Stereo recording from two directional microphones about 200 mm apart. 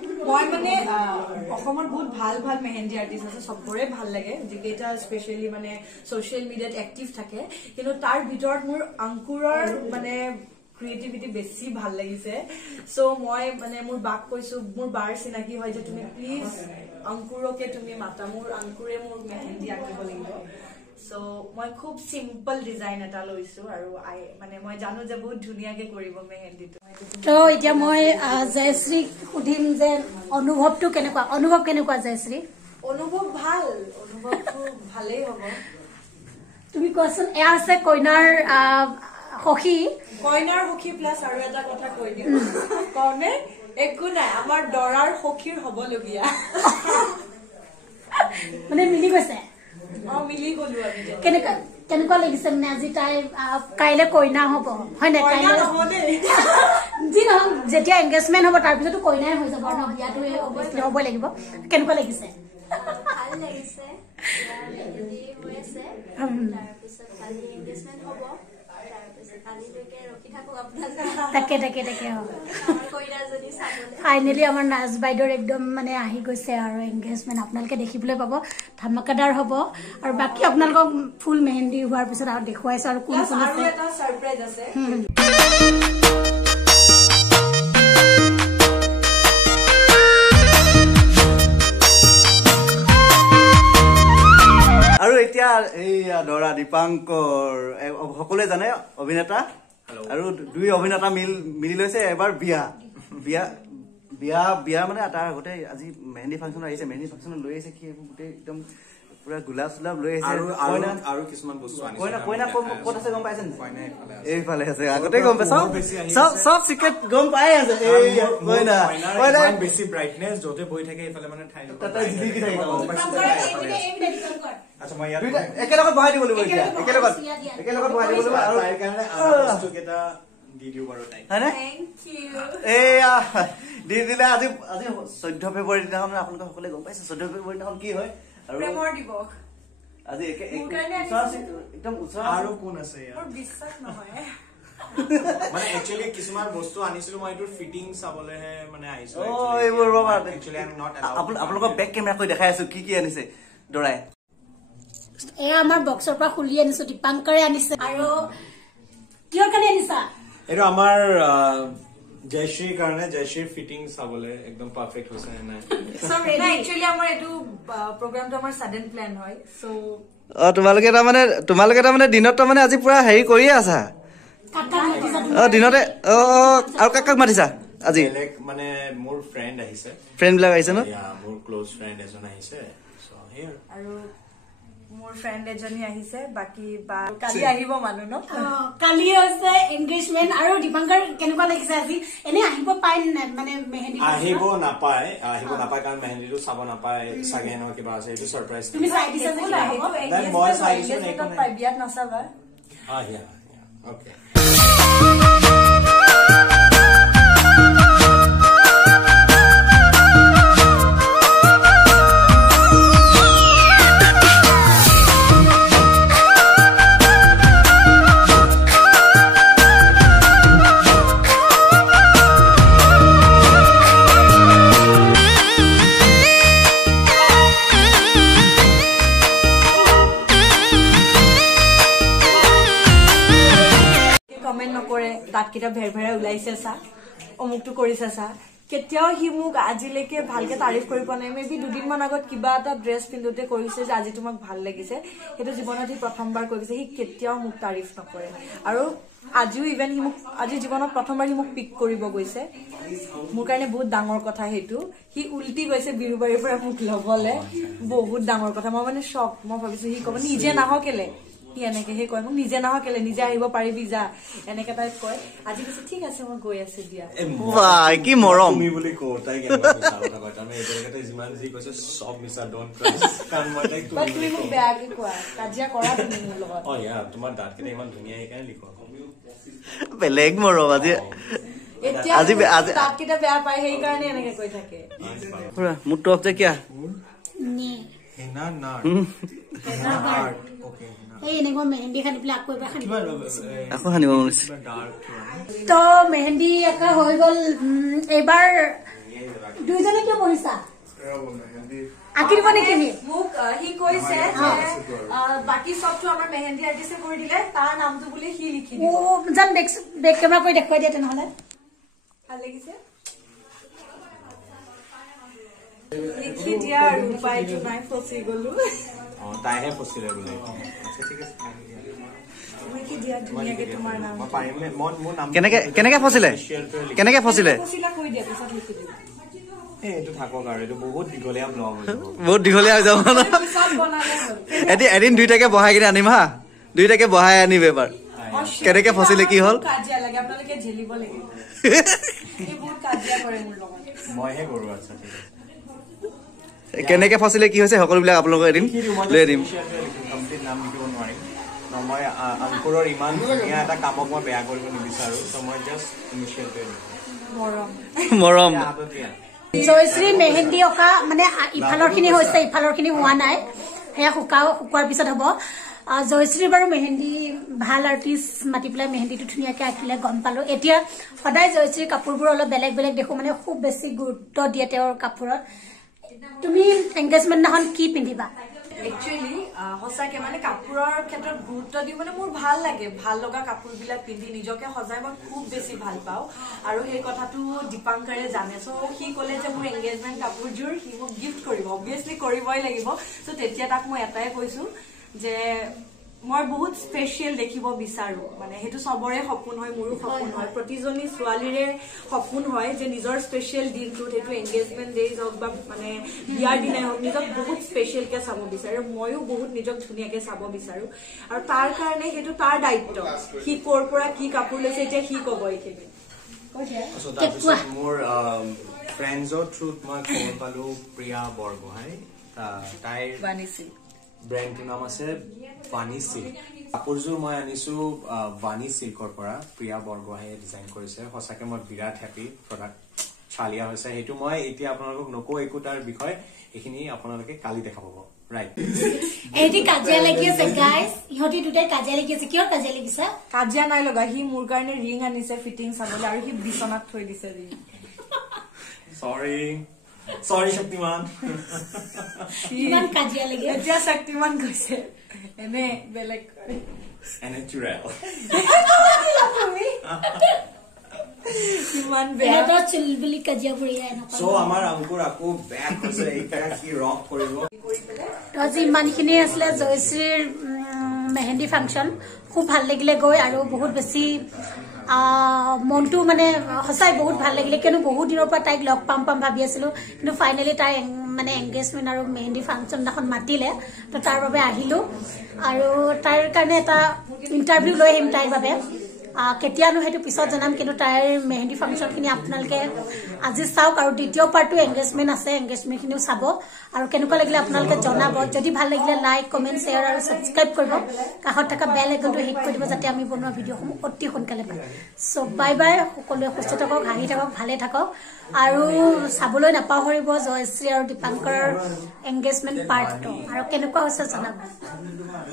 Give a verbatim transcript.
মই মানে অসমত বহুত ভাল ভাল মেহেন্দি আৰ্টিষ্ট আছে, সবৰে ভাল লাগে, যিকেইটা স্পেচিয়েলি মানে সোশ্যাল মিডিয়াত এক্টিভ থাকে, কিন্তু তাৰ ভিতৰত মোৰ অংকুৰৰ মানে ক্ৰিয়েটিভিটি বেছি ভাল লাগিছে। সো মই মানে মোৰ বাক কৈছো, মোৰ বাৰ চিনাকি হয় যে তুমি প্লিজ অংকুৰকে তুমি মাতা, মোৰ অংকুৰে মোৰ মেহেন্দি আঁকিব লাগিব। সো মই খুব সিম্পল ডিজাইন এটা লৈছো আৰু আই মানে মই জানো যে বহুত ধুনীয়াকে কৰিব মেহেন্দিটো। তো এতিয়া মই জয়শ্ৰীক সুধিম যে অনুভৱটো কেনেকুৱা, অনুভৱ কেনেকুৱা জয়শ্ৰী? অনুভৱ ভাল, অনুভৱটো ভালেই হ'ব। তুমি কোৱাচোন, এয়া আছে কইনাৰ সখী, কইনাৰ সখী প্লাছ আৰু এটা কথা কৈ দিম কওনে, একো নাই আমাৰ দৰাৰ সখীৰ হবলগীয়া মানে মিলি গৈছে। অ মিলি গলো আমি। কেনেকুৱা কেনেকুৱা লাগিছে মানে আজি তাই কাইলে কইনা হব হয় নাই? কাইলে যি নহওক যেতিয়া এংগেজমেন্ট হব তাৰ পিছতো কইনাই হৈ যাব ন, বিয়াটো অৱশ্যে হ'বই লাগিব। কেনেকুৱা লাগিছে? ভাল লাগিছে, মেহেন্দি হৈ আছে, তাৰপিছত কালি এংগেজমেন্ট হ'ব, তাকে তাকে তাকে ফাইনেলি আমাৰ নাজ বাইদেউৰ একদম মানে আহি গৈছে আৰু এংগেজমেন্ট আপোনালোকে দেখিবলৈ পাব, ধামাকাদাৰ হ'ব। আৰু বাকী আপোনালোকক ফুল মেহেন্দি হোৱাৰ পিছত আৰু দেখুৱাইছো আৰু কোন কোন আছে, এটা সাৰপ্ৰাইজ আছে। আৰু এতিয়া এই দৰা দীপাংকৰ সকলোৱে জানে অভিনেতা, আৰু দুই অভিনেতা মিল মিলি লৈছে এবাৰ বিয়া বিয়া বিয়া বিয়া মানে তাৰ আগতে আজি মেহেন্দি ফাংচন আহিছে, মেহেন্দি ফাংচন লৈ আহিছে কি গোটেই একদম পুৰা গোলাপ চোলাপ লৈ আহিছে, আৰু কিছুমান বস্তু আনিছে। কইনা কইনা ক'ত আছে গম পাইছে? এইফালে আছে, আগতে গম পাইছে, সব সব সিক্ৰেট গম পাই আছে। এই কইনা কইনা বেছি ব্ৰাইটনেস যতে বৈ থাকে এইফালে মানে ঠাই তাতে জিলিকি থাকে গম পাইছে। আচ্ছা মই ইয়াত একেলগত বহাই দিব লাগিব, এতিয়া একেলগত একেলগত বহাই দিব লাগিব আৰু তাইৰ কাৰণে বস্তু কেটা দি দিও বাৰু তাই, হয়নে? Thank you. এয়া দি দিলে আজি আজি চৈধ্য ফেব্ৰুৱাৰী দিনাখন আপোনালোকে সকলোৱে গম পাইছে চৈধ্য ফেব্ৰুৱাৰী দিনাখন কি হয় আৰু প্ৰেমৰ দিৱস। আজি একদম উৎসাহ আৰু কোন আছে ইয়াৰ? মোৰ বিশ্বাস নহয় মানে একচুয়ালি কিছুমান বস্তু আনিছিলো মই এটোৰ ফিটিং চাবলে হে মানে আইছো। ও এইবোৰ বাবা actually I am not allowed. আপোনালোকক বেক কেমেৰা কৈ দেখাই আছো কি কি আনিছে দৰাই। এ আমাৰ বক্সৰ পৰা খুলি আনিছো, দীপাংকৰে আনিছে। আৰু কিয় কানে আনিছা? এটো আমাৰ জয়শ্ৰীৰ কাৰণে, জয়শ্ৰীৰ ফিটিং চাবলে একদম পারফেক্ট হৈছে না। সো না একচুয়ালি আমাৰ এটো প্ৰগ্ৰামটো আমাৰ সাডেন প্ল্যান হয়। সো অ তোমালোকে তা মানে তোমালোকে তা মানে দিনত তা মানে আজি পুৰা হেৰি কৰি আছা। অ দিনতে অ আৰু কাকাক মাতিছা আজি? মানে মোৰ ফ্ৰেন্ড আহিছে, ফ্ৰেন্ড বিলাক আহিছে ন? ইয়া মোৰ ক্লোজ ফ্ৰেন্ড এজন আহিছে। সো হিয়াৰ আৰু মোৰ ফ্ৰেন্ড এজনী আহিছে, বাকি বা কালি আহিব মানুহ ন? কালি আছে এনগেজমেন্ট। আৰু দীপাংকৰ কেনেকুৱা লাগিছে আজি? এনে আহিব পায় মানে মেহেন্দি? আহিব নাপায়, আহিব নাপায় কাৰণ মেহেন্দিটো চাব নাপায় সাগে ন কিবা আছে, এইটো সাৰপ্ৰাইজ। তুমি চাই দিছা যে আহিব? মই চাইছো একদম পাই বিয়াত নাচাবা। আ হিয়া ওকে। দাঁতকেইটা ভেৰ ভেৰা ওলাইছে চা, অমুকটো কৰিছে চা, কেতিয়াও হি মোক আজিলৈকে ভালকে তাৰিফ কৰি পোৱা নাই। মেবি দুদিনমান আগত কিবা এটা ড্ৰেছ পিন্ধোতে কৰিছে যে আজি তোমাক ভাল লাগিছে, সেইটো জীৱনত সি প্ৰথমবাৰ কৰিছে। সি কেতিয়াও মোক তাৰিফ নকৰে, আৰু আজিও ইভেন সি মোক আজি জীৱনত প্ৰথমবাৰ সি মোক পিক কৰিব গৈছে। মোৰ কাৰণে বহুত ডাঙৰ কথা সেইটো। সি উল্টি গৈছে বিৰুবাৰীৰ পৰা মোক লবলে, বহুত ডাঙৰ কথা। মই মানে শক, মই ভাবিছো সি কব নিজে নাহকেলে, সি এনেকে সেই কয় মোক নিজে নাহকেলে, নিজে আহিব পাৰিবি যা, এনেকে টাইপ কয়। আজি কৈছে ঠিক আছে মই গৈ আছো। Vai, কি মৰম তুমি বুলি কোটাই কেন মিছা কথা কয় আমি এটাকে জিমান জি কৈছে সব মিছা ডোন্ট ট্রাই কাম মাইলাই তুমি তুমি মোক বেয়াকে কোৱা কাজিয়া কৰা তুমি মোৰ লগত অ ইয়া তোমাৰ দাঁত কেনে ইমান ধুনিয়া একানে লিখো বেলেগ মৰম আজি আজি দাঁত কিটা বেয়া পাই সেই কাৰণে এনেকে কৈ থাকে পুৰা মুট্টো অফ যে কিয়া নি হেনা না হেনা হার্ট ওকে এই এনেগো মেহেন্দি খানি প্লাক কইবা খানি আকৌ খানি বমছ তো মেহেন্দি একা হৈ গল এবাৰ দুইজনে কি বহিছা মেহেন্দি আকিৰ মানে কি মোক হি কৈছে যে বাকি সবটো আমাৰ মেহেন্দি আৰ্টিস্টে কৰি দিলে তাৰ নামটো বুলি হি লিখি দিও ও জান বেক বেক কেমেৰা কৈ দেখুৱাই দিয়া তেনেহলে ভাল লাগিছে লিখি দিয়া আৰু উপায়টো নাই ফসি গলো অ তাইহে ফসিলে বুলি আচ্ছা ঠিক আছে লিখি দিয়া দুনিয়াকে তোমাৰ নাম মই পাৰিমনে মন মোৰ নাম কেনেকে কেনেকে ফসিলে কেনেকে ফসিলে ফসিলা কৈ দিয়া পিছত লিখি দিও এ এটো থাকক আৰু এটো বহুত দিগলিয়া ব্লগ হ'ব বহুত দিগলিয়া হৈ যাব না সব বনালে এদিন এদিন দুইটাকে বহাই কিনে আনিম হা দুইটাকে বহাই আনিবে এবাৰ কেনেকে ফসিলে কি হল কাজিয়া লাগে আপোনালোকে ঝেলিব লাগে এই বহুত কাজিয়া কৰে মোৰ লগত মইহে কৰো আচ্ছা ঠিক আছে কেনেকে ফসিলে কি হৈছে সকলো বিলাক আপোনালোকক এদিন লৈ দিম কমপ্লিট নাম লিখিব নোৱাৰিম মই অংকুৰৰ ইমান ধুনীয়া এটা কামক মই বেয়া কৰিব নিবিচাৰো তো মই জাস্ট ইনিশিয়েল কৰি মৰম মৰম জয়শ্ৰী মেহেন্দি অকা মানে ইফালৰ খিনি হৈছে ইফালৰ খিনি হোৱা নাই হেয়া হুকাও হুকাৰ পিছত হ'ব জয়শ্ৰী বাৰু মেহেন্দি ভাল আৰ্টিষ্ট মাটিপ্লাই মেহেন্দিটো ধুনিয়াকে আঁকিলে গম পালো এতিয়া সদায় জয়শ্ৰী কাপোৰবোৰ অলপ বেলেগ বেলেগ দেখো মানে খুব বেছি গুৰুত্ব দিয়ে তেওঁৰ কাপোৰত তুমি এংগেজমেন্ট নাহন কি পিন্ধিবা একচুয়ালি হসাকে মানে কাপোৰৰ ক্ষেত্ৰত গুৰুত্ব দি মানে মোৰ ভাল লাগে ভাল লগা কাপোৰ বিলাক পিন্ধি নিজকে সজাই মই খুব বেছি ভাল পাওঁ আৰু এই কথাটো দীপাংকৰে জানে সো হি কলে যে মোৰ এংগেজমেন্ট কাপোৰজোৰ হি মোক গিফট কৰিব অবভিয়াসলি কৰিবই লাগিব সো তেতিয়া তাক মই এটাই কৈছো যে মই বহুত স্পেশাল দেখিব বিচাৰো মানে হেতু সবৰে সপোন হয় মোৰো সপোন হয় প্ৰতিজনী ছোৱালীৰে সপোন হয় যে নিজৰ স্পেশাল দিনটো হেতু এংগেজমেন্ট ডেজ হক বা মানে বিয়াৰ দিনে হক নিজক বহুত স্পেশাল কে চাব বিচাৰো মইও বহুত নিজক ধুনিয়াকে চাব বিচাৰো আৰু তাৰ কাৰণে হেতু তাৰ দায়িত্ব হি কোৰ পৰা কি কাপোৰ লৈছে এতিয়া হি কব এইখিনি সো তাৰপিছত মোৰ ফ্ৰেণ্ডছৰ থ্ৰুত মই খবৰ পালো প্ৰিয়া বৰগোহাঁই তাইৰ বানিছিল ব্র্যান্ডৰ নাম আছে বানি সিল্ক কাপোৰজোৰ মই আনিছো বানি সিল্কৰ পৰা প্ৰিয়া বৰগোহাঁইয়ে ডিজাইন কৰিছে হসাকে মই বিৰাট হ্যাপি প্ৰডাক্ট চালিয়া হৈছে হেতু মই এতিয়া আপোনালোকক নকো একুটাৰ বিষয় এখিনি আপোনালোকে কালি দেখাব ৰাইট এটি কাজিয়া লাগি আছে গাইস ইহতি দুটাই কাজিয়া লাগি আছে কিয় কাজিয়া লাগিছে কাজিয়া নাই লগা হি মোৰ কাৰণে ৰিং আনিছে ফিটিং চাবলৈ আৰু হি বিছনাত থৈ দিছে ৰিং সৰি Sorry, Shaktiman. Shaktiman kajiya lagi. Etia Shaktiman kaise. Ene belek. Natural. Shaktiman be. Eta chilbili kajiya puriya na. So amar Ankur ako back hoise ekara ki rock koribo. Toji man khini asle Joyshreer mehendi function khub bhal lagile goi aru bahut beshi মনটো মানে হসাই বহুত ভাল লাগিলে কেন বহুত দিনৰ পৰা তাইক লগ পাম পাম ভাবি আছিল কিন্তু ফাইনালি তাই মানে এংগেজমেন্ট আৰু মেহেন্দি ফাংচন এখন মাতিলে তো তাৰ বাবে আহিলো আৰু তাইৰ কাৰণে এটা ইন্টাৰভিউ লৈ আহিম তাইৰ বাবে কেতিয়ানো হেতু পিছত জানাম কিন্তু তাইৰ মেহেন্দি ফাংচন খিনি আপোনালোকে আজি চাওক আৰু দ্বিতীয় পাৰ্টটো এংগেজমেন্ট আছে এংগেজমেন্ট খিনিও চাব আৰু কেনেকুৱা লাগিলে আপোনালোকে জনাব যদি ভাল লাগিলে লাইক কমেন্ট শেয়াৰ আৰু সাবস্ক্ৰাইব কৰিব কাষত থকা বেল আইকনটো হিট কৰি দিব যাতে আমি বনোৱা ভিডিঅ'সমূহ অতি সোনকালে পায় সো বাই বাই সকলোৱে সুস্থ থাকক হাঁহি থাকক ভালে থাকক আৰু চাবলৈ নাপাহৰিব জয়শ্ৰী আৰু দীপাংকৰৰ এংগেজমেন্ট পাৰ্টটো আৰু কেনেকুৱা হৈছে জনাব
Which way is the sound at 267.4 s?
10° right (ahead or behind).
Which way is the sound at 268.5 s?
15° right (ahead or behind).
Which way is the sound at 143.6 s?
20° right (ahead or behind).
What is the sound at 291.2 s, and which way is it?
A woman's voice, 20° right (ahead or behind).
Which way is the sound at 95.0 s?
10° left (ahead or behind).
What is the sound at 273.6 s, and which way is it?
Speech, centre (ahead or behind).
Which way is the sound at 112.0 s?
Centre (ahead or behind).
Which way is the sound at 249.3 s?
10° left (ahead or behind).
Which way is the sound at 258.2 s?
15° right (ahead or behind).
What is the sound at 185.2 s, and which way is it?
A woman's voice, 10° right (ahead or behind).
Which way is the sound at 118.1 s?
15° left (ahead or behind).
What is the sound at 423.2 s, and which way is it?
Speech, 55° right (ahead or behind).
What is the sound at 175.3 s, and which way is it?
A man's voice, centre (ahead or behind).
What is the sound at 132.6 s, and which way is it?
A man's voice, 15° left (ahead or behind).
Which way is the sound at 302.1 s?
10° right (ahead or behind).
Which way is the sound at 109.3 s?
10° left (ahead or behind).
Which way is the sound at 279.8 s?
5° right (ahead or behind).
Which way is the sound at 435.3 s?
15° right (ahead or behind).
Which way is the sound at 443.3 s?
20° right (ahead or behind).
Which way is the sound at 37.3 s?
5° right (ahead or behind).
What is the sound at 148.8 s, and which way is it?
Speech, centre (ahead or behind).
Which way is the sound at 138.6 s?
10° right (ahead or behind).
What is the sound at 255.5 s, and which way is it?
A woman's voice, 10° right (ahead or behind).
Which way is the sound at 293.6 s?
10° right (ahead or behind).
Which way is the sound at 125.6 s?
10° left (ahead or behind).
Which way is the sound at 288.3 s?
5° right (ahead or behind).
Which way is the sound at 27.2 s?
20° right (ahead or behind).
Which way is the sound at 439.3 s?
40° right (ahead or behind).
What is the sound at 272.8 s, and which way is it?
Speech, 30° right (ahead or behind).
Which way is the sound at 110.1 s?
10° right (ahead or behind).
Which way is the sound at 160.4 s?
25° right (ahead or behind).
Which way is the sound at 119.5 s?
10° right (ahead or behind).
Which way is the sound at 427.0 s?
20° right (ahead or behind).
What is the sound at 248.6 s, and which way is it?
A woman's voice, centre (ahead or behind).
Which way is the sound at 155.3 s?
20° left (ahead or behind).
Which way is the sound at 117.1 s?
5° left (ahead or behind).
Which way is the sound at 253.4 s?
10° right (ahead or behind).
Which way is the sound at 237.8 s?
5° right (ahead or behind).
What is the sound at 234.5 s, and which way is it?
A woman's voice, centre (ahead or behind).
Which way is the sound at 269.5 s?
5° right (ahead or behind).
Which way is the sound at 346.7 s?
5° right (ahead or behind).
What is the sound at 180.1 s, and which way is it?
A man's voice, centre (ahead or behind).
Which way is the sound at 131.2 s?
15° left (ahead or behind).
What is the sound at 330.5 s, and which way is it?
A man's voice, 10° right (ahead or behind).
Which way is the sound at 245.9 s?
10° right (ahead or behind).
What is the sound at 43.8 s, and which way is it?
A woman's voice, 30° right (ahead or behind).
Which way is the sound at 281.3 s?
5° right (ahead or behind).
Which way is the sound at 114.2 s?
10° left (ahead or behind).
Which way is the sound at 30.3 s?
15° right (ahead or behind).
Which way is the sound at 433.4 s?
15° right (ahead or behind).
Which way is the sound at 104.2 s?
5° left (ahead or behind).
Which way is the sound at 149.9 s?
15° left (ahead or behind).